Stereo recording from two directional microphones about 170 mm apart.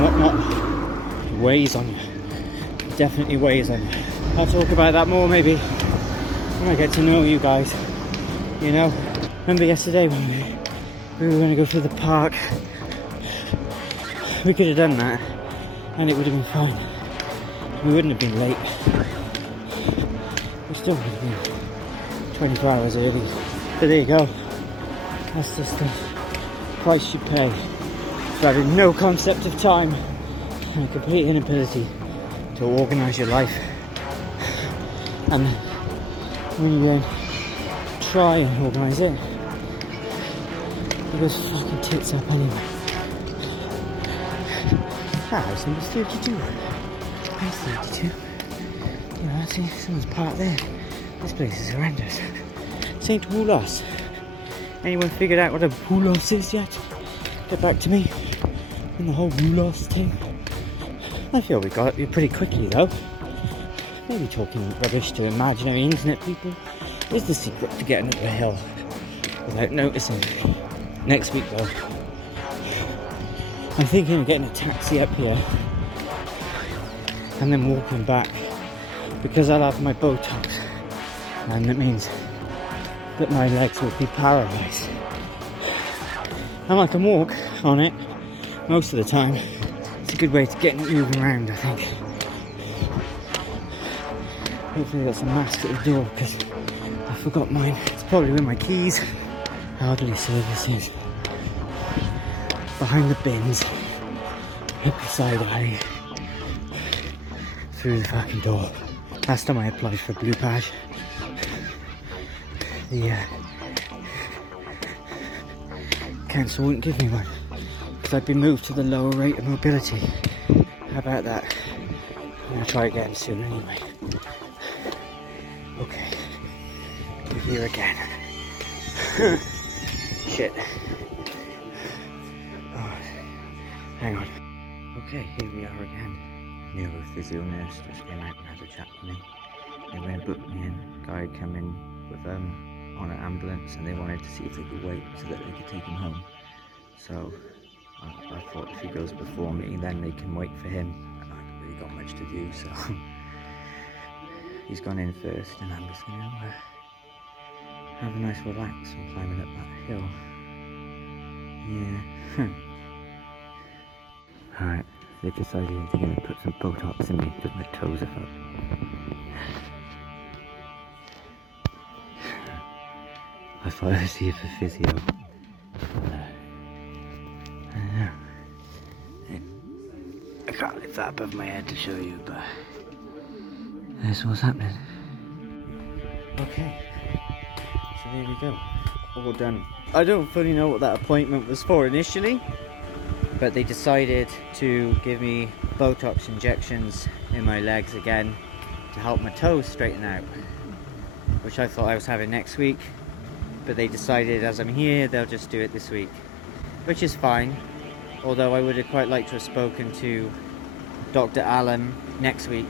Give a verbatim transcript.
Not, not weighs on you. Definitely weighs on you. I'll talk about that more maybe when I get to know you guys. You know, remember yesterday when we, we were going to go to the park? We could have done that and it would have been fine. We wouldn't have been late. We still would have been twenty-four hours early. But there you go. That's just the price you pay for having no concept of time and a complete inability to organise your life. And when you then try and organise it, it goes fucking tits up anyway. House number thirty-two. That's thirty-two. You know, I see someone's parked there. This place is horrendous. Saint Woolos. Anyone figured out what a Woolos is yet? Get back to me. And the whole Woolos thing. I feel we got it pretty quickly though. Maybe talking rubbish to imaginary internet people is the secret to getting up the hill without noticing. Next week though, I'm thinking of getting a taxi up here and then walking back because I'll have my Botox and that means that my legs will be paralysed. And I can walk on it most of the time. It's a good way to get moving around, I think. Hopefully I've got some masks at the door because I forgot mine. It's probably with my keys. Elderly services. Behind the bins. Up the side alley. Through the fucking door. Last time I applied for Blue Badge, the uh, council wouldn't give me one because I'd been moved to the lower rate of mobility. How about that? I'm going to try again soon anyway. Okay, we're here again. Shit. Oh, hang on. Okay, here we are again. Neurophysio nurse just came out and had a chat with me. They were going to book me in. Guy had come in with them on an ambulance and they wanted to see if they could wait so that they could take him home. So I, I thought if he goes before me, then they can wait for him. And I haven't really got much to do, so he's gone in first, and I'm just going to uh, have a nice relax and climbing up that hill. Yeah. Alright, they decided they're going to put some Botox in me because my toes are fucked. I thought I'd see it for physio. Uh, I don't know. I can't lift that above my head to show you, but that's what's happening. Okay, so there we go. All done. I don't fully know what that appointment was for initially, but they decided to give me Botox injections in my legs again to help my toes straighten out, which I thought I was having next week. But they decided as I'm here, they'll just do it this week, which is fine. Although I would have quite liked to have spoken to Doctor Allen next week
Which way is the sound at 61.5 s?
20° left (ahead or behind).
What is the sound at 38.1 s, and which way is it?
Speech, 30° left (ahead or behind).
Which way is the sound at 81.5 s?
25° left (ahead or behind).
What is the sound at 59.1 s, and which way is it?
Speech, 40° left (ahead or behind).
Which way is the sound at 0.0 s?
45° left (ahead or behind).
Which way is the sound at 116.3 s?
20° left (ahead or behind).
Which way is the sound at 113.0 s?
20° left (ahead or behind).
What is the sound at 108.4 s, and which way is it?
Speech, 40° left (ahead or behind).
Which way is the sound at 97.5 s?
50° left (ahead or behind).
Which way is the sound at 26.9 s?
30° left (ahead or behind).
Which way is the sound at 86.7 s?
30° left (ahead or behind).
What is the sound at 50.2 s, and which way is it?
Speech, 15° left (ahead or behind).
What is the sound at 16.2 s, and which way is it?
Speech, 30° left (ahead or behind).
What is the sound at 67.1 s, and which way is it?
Speech, 35° left (ahead or behind).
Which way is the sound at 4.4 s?
35° left (ahead or behind).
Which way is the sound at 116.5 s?
30° left (ahead or behind).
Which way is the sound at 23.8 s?
20° left (ahead or behind).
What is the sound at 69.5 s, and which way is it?
Speech, 30° left (ahead or behind).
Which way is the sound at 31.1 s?
35° left (ahead or behind).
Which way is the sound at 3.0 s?
45° left (ahead or behind).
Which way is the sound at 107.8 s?
20° left (ahead or behind).